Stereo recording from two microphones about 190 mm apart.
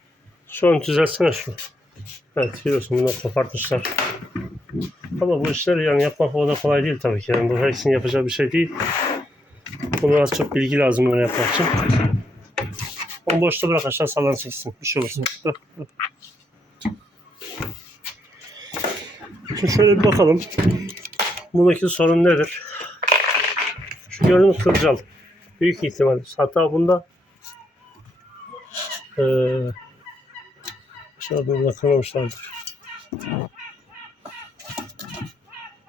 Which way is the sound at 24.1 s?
5° left (ahead or behind).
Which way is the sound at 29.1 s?
10° left (ahead or behind).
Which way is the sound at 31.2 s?
45° left (ahead or behind).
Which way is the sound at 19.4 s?
20° right (ahead or behind).